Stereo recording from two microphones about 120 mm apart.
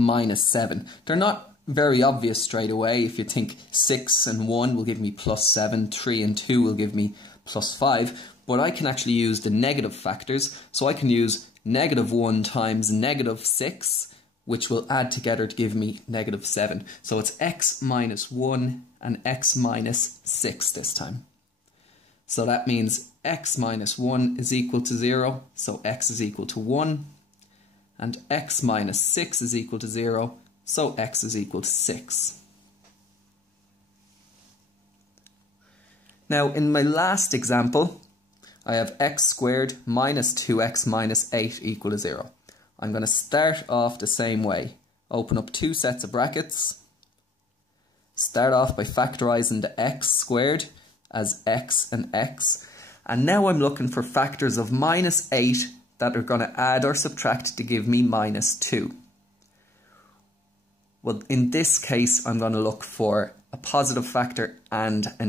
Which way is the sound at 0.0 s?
45° left (ahead or behind).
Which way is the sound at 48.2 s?
35° left (ahead or behind).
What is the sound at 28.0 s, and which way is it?
Speech, 65° left (ahead or behind).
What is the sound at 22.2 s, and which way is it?
Speech, 75° left (ahead or behind).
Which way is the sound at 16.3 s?
65° left (ahead or behind).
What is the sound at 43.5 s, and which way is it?
Speech, 40° left (ahead or behind).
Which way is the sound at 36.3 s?
20° left (ahead or behind).